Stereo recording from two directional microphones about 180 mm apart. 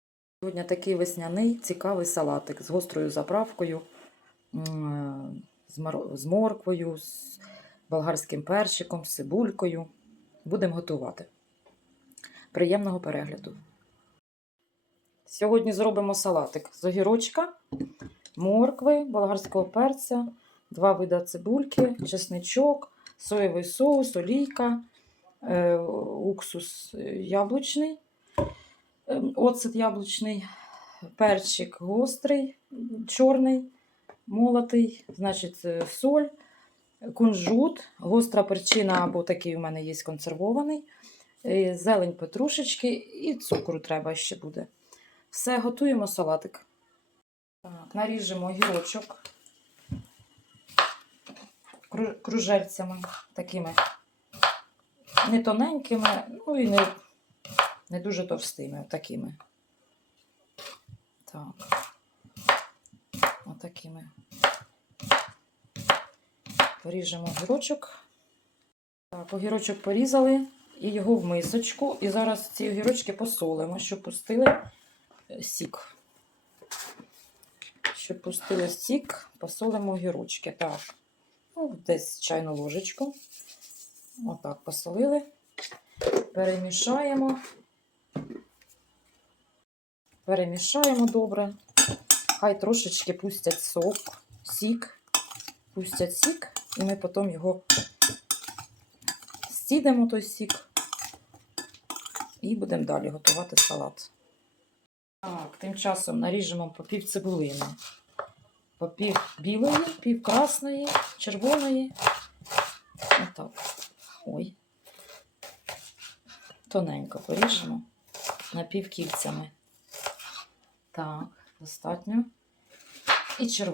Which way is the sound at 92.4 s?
20° left (ahead or behind).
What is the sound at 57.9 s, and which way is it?
Speech, 20° left (ahead or behind).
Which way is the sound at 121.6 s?
10° left (ahead or behind).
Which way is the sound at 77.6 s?
20° left (ahead or behind).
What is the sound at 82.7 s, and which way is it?
Speech, 25° left (ahead or behind).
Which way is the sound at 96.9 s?
15° left (ahead or behind).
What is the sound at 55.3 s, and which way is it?
Speech, 20° left (ahead or behind).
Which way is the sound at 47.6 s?
15° left (ahead or behind).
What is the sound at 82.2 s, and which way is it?
Speech, 25° left (ahead or behind).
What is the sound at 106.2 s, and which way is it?
Speech, 20° left (ahead or behind).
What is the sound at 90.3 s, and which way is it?
Cutlery, 15° left (ahead or behind).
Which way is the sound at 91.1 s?
20° left (ahead or behind).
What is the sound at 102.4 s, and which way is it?
Cutlery, 20° left (ahead or behind).